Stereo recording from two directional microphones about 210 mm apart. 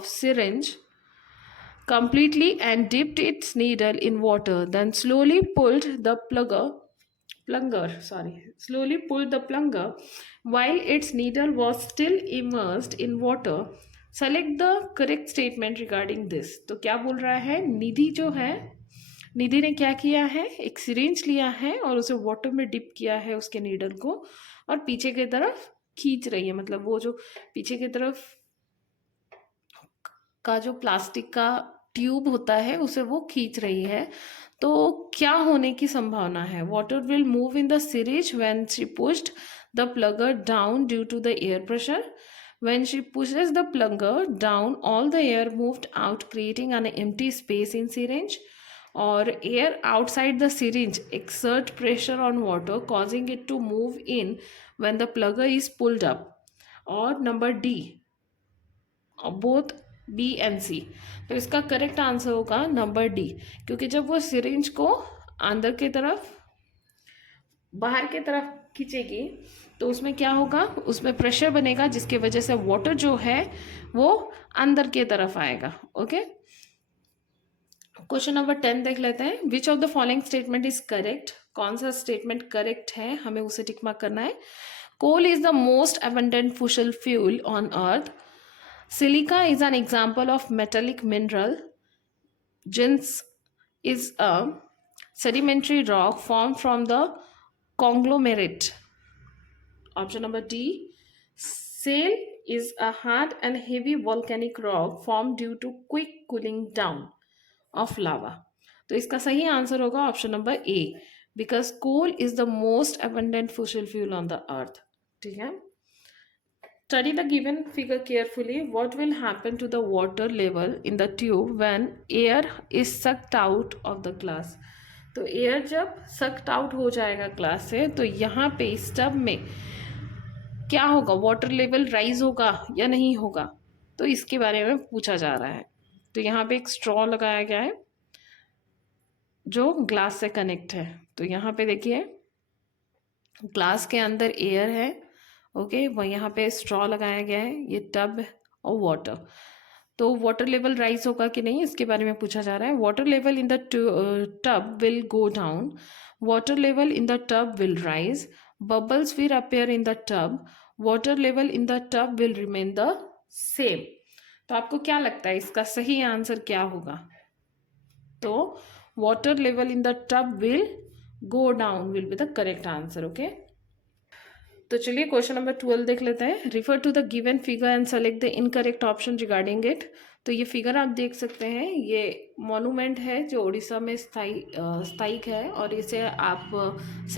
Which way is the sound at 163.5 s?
10° left (ahead or behind).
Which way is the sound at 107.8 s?
25° left (ahead or behind).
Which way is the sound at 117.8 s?
5° left (ahead or behind).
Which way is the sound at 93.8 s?
35° left (ahead or behind).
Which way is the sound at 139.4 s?
40° left (ahead or behind).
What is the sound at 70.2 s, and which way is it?
A woman's voice, 40° left (ahead or behind).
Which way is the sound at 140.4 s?
35° left (ahead or behind).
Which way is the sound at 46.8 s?
35° left (ahead or behind).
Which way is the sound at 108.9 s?
35° left (ahead or behind).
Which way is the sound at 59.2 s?
40° left (ahead or behind).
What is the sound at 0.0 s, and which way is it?
Speech, 35° left (ahead or behind).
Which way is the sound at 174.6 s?
5° left (ahead or behind).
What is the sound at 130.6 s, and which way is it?
A woman's voice, 35° left (ahead or behind).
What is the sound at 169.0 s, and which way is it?
A woman's voice, 35° left (ahead or behind).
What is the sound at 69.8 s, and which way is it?
Speech, 30° left (ahead or behind).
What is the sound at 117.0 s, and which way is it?
A woman's voice, 20° left (ahead or behind).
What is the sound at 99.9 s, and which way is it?
Speech, 20° left (ahead or behind).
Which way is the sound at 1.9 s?
40° left (ahead or behind).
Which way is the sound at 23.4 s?
35° left (ahead or behind).